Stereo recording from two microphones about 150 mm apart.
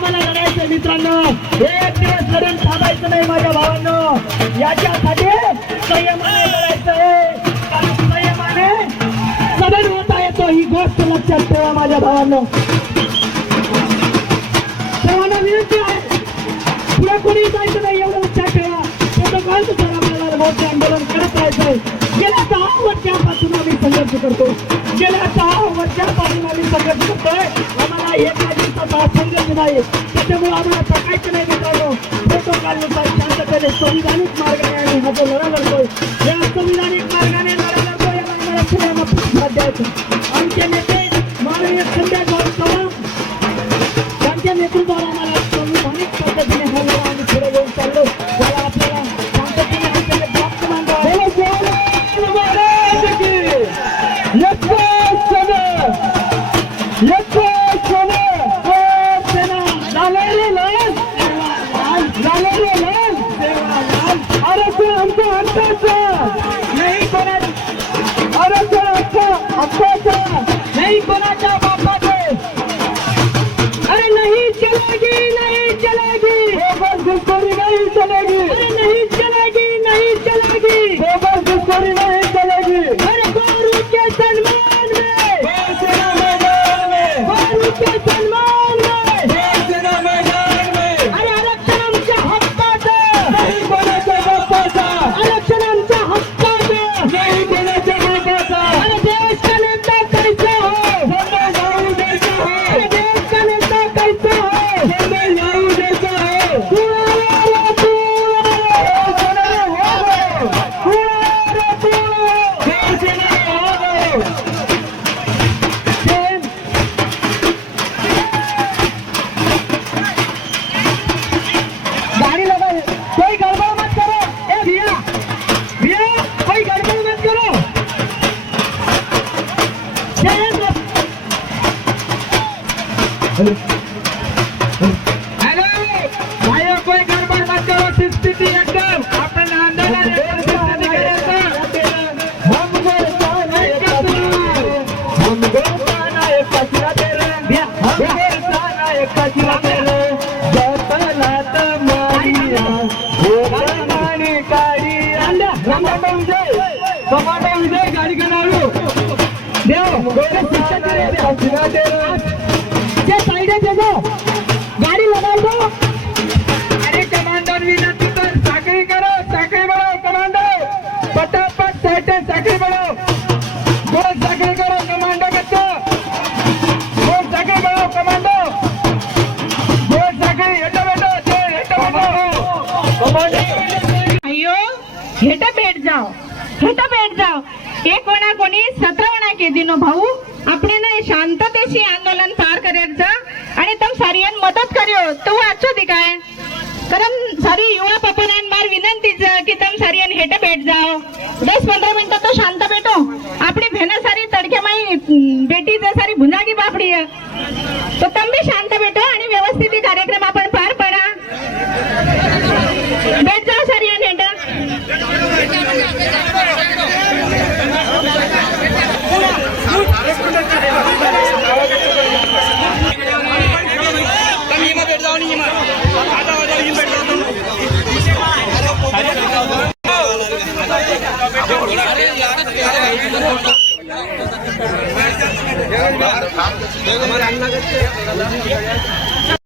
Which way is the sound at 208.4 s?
25° right (ahead or behind).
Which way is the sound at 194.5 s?
20° left (ahead or behind).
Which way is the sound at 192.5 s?
30° right (ahead or behind).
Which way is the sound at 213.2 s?
30° right (ahead or behind).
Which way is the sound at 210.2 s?
35° right (ahead or behind).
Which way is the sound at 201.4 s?
40° left (ahead or behind).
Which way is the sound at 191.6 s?
35° right (ahead or behind).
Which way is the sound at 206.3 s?
25° right (ahead or behind).